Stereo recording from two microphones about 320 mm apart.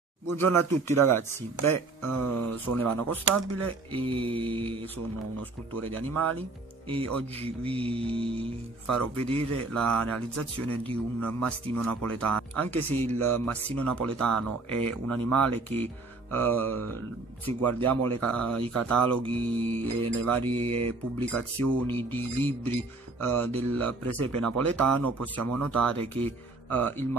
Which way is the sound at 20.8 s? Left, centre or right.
Right.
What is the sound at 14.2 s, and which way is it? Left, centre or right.
Speech, right.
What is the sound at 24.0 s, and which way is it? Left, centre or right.
Speech, right.